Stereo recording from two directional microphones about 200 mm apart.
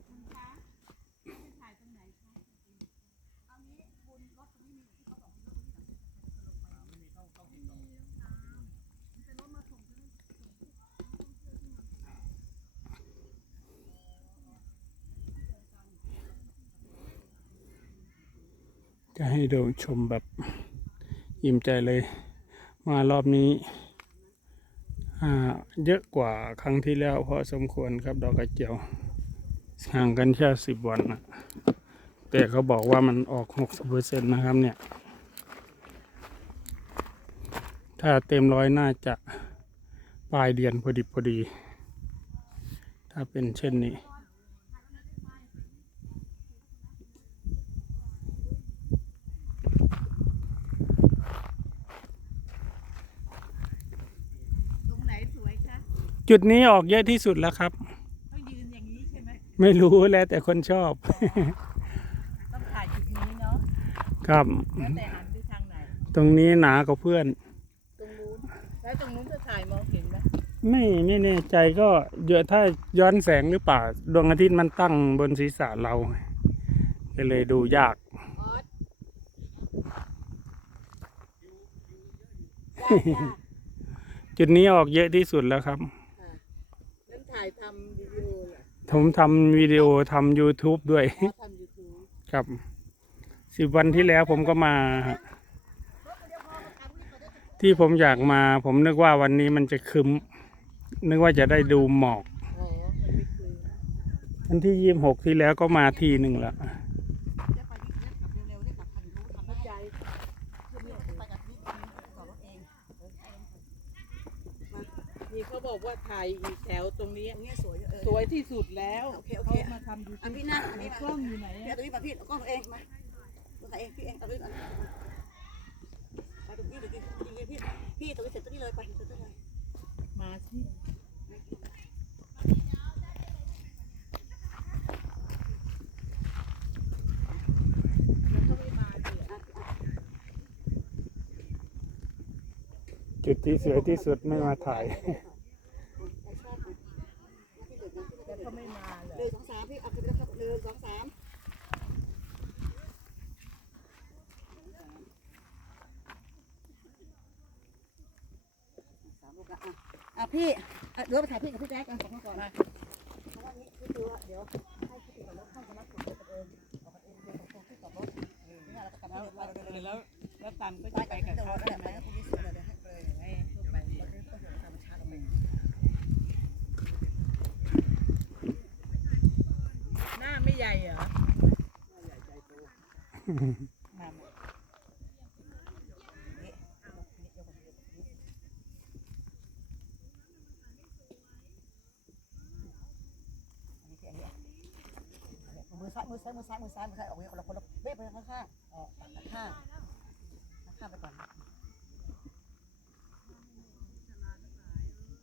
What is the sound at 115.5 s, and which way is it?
Speech, 30° left (ahead or behind).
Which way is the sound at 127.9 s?
35° left (ahead or behind).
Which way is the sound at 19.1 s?
15° left (ahead or behind).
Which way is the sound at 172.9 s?
50° right (ahead or behind).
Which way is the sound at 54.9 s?
45° left (ahead or behind).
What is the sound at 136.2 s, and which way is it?
Walk, centre (ahead or behind).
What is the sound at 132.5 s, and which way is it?
Clip-clop, 40° left (ahead or behind).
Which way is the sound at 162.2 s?
40° right (ahead or behind).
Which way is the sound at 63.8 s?
5° right (ahead or behind).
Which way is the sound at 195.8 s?
25° right (ahead or behind).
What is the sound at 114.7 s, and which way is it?
Clip-clop, 25° left (ahead or behind).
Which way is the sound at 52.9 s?
10° right (ahead or behind).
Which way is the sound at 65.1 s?
45° right (ahead or behind).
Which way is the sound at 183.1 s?
15° right (ahead or behind).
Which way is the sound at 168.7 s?
25° right (ahead or behind).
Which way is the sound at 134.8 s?
35° left (ahead or behind).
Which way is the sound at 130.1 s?
35° left (ahead or behind).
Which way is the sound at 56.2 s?
5° right (ahead or behind).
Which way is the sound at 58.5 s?
35° left (ahead or behind).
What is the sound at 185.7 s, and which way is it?
Clip-clop, centre (ahead or behind).